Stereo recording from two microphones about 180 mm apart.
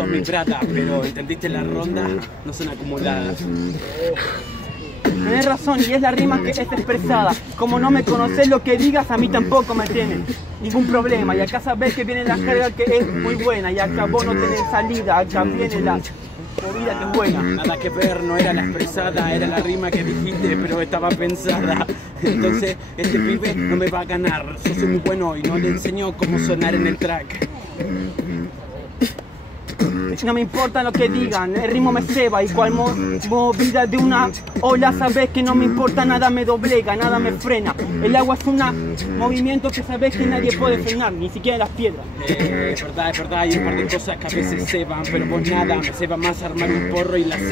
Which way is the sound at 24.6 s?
65° left (ahead or behind).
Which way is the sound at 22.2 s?
60° left (ahead or behind).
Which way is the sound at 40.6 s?
30° right (ahead or behind).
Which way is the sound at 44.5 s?
55° left (ahead or behind).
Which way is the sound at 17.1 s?
60° left (ahead or behind).